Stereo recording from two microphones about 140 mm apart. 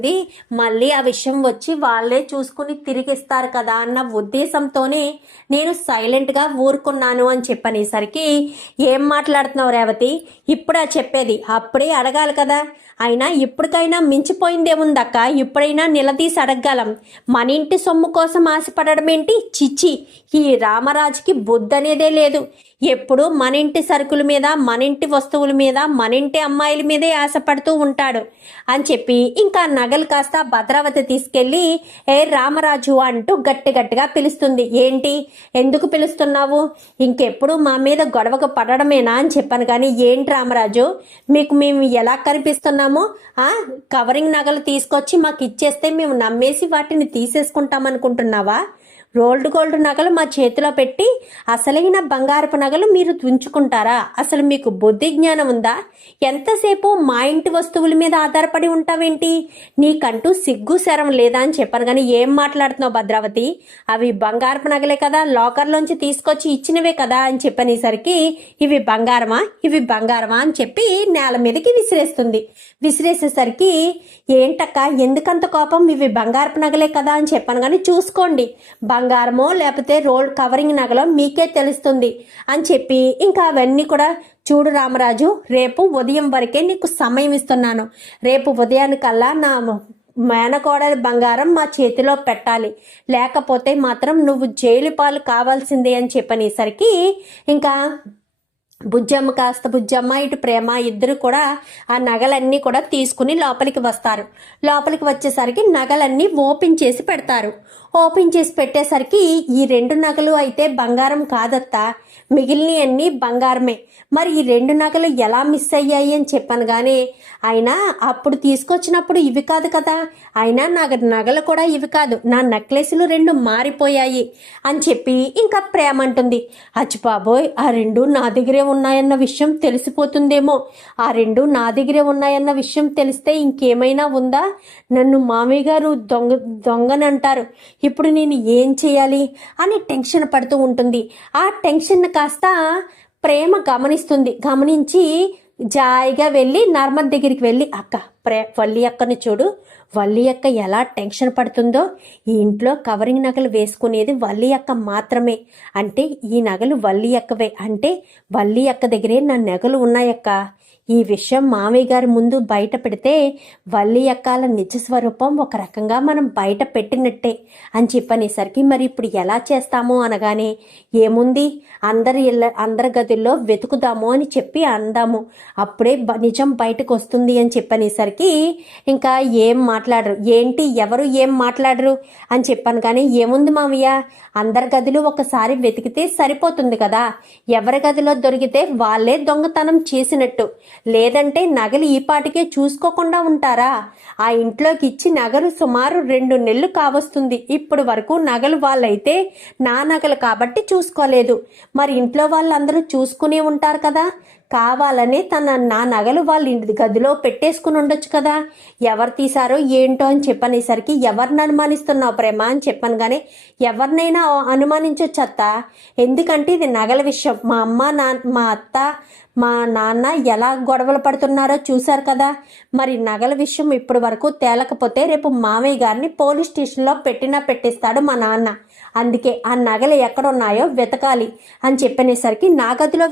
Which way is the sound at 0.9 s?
70° right (ahead or behind).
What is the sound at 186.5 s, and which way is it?
A woman's voice, 15° right (ahead or behind).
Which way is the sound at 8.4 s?
15° left (ahead or behind).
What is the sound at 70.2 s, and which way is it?
Speech, 35° right (ahead or behind).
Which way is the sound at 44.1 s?
40° right (ahead or behind).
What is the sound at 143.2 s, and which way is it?
A woman's voice, 10° right (ahead or behind).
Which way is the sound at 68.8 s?
Centre (ahead or behind).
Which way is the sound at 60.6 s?
Centre (ahead or behind).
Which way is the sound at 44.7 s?
25° right (ahead or behind).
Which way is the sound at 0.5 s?
50° right (ahead or behind).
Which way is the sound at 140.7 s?
15° right (ahead or behind).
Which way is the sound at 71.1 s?
20° right (ahead or behind).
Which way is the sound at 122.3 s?
15° right (ahead or behind).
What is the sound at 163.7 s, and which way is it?
A woman's voice, 15° right (ahead or behind).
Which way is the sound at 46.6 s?
30° right (ahead or behind).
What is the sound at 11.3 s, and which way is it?
A woman's voice, 30° left (ahead or behind).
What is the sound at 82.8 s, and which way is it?
A woman's voice, 15° right (ahead or behind).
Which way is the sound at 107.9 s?
25° right (ahead or behind).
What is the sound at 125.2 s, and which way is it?
Speech, 25° left (ahead or behind).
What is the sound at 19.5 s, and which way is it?
A woman's voice, centre (ahead or behind).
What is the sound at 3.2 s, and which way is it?
A woman's voice, 25° right (ahead or behind).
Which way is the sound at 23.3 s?
Centre (ahead or behind).